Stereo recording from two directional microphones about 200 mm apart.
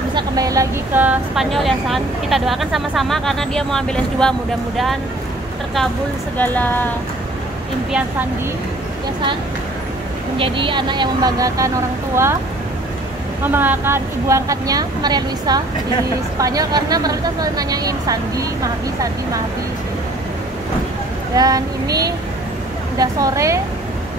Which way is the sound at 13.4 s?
10° right (ahead or behind).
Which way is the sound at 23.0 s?
15° right (ahead or behind).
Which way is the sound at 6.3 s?
10° left (ahead or behind).